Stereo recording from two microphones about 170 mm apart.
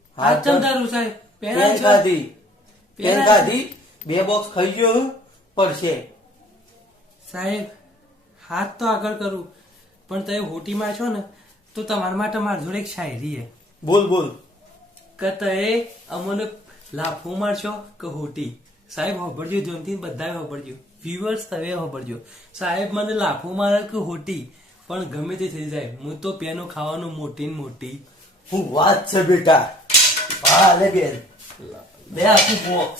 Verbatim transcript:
હાથ ચમ તારું સાહેબ પેન ખાધી પેન ખાધી બે બોક્સ ખાઈ ગયો પડશે સાહેબ હાથ તો આગળ કરું પણ તમે હોટીમાં છો ને તો તમારા માટે મારી જોડે એક શાયરી હે બોલ બોલ કે તમે અમને લાફો મારશો કે હોટી સાહેબ હોબળજો જોનથી બધા હોબળજો વ્યુઅર્સ તમે હોબળજો સાહેબ મને લાફો મારે કે હોટી પણ ગમે તે થઈ જાય હું તો પેનો ખાવાનું મોટી ને મોટી હું વાત છે બેટા હાલે બેન બે આખું બોક્સ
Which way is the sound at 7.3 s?
Centre (ahead or behind).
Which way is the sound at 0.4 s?
5° right (ahead or behind).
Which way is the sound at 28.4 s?
25° left (ahead or behind).